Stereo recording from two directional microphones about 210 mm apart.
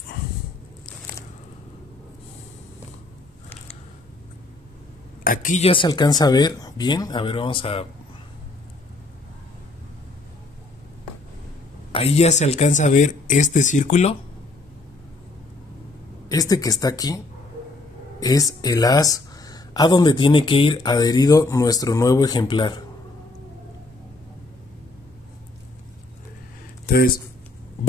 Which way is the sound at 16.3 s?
15° left (ahead or behind).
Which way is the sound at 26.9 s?
45° left (ahead or behind).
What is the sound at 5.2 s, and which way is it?
Speech, 40° left (ahead or behind).